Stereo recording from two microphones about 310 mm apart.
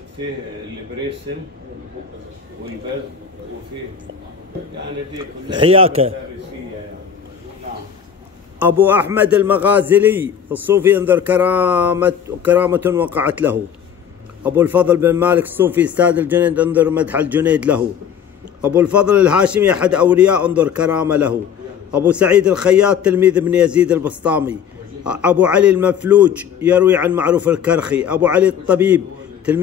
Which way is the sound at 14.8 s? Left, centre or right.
Centre.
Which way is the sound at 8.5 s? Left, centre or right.
Centre.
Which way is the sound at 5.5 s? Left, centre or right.
Centre.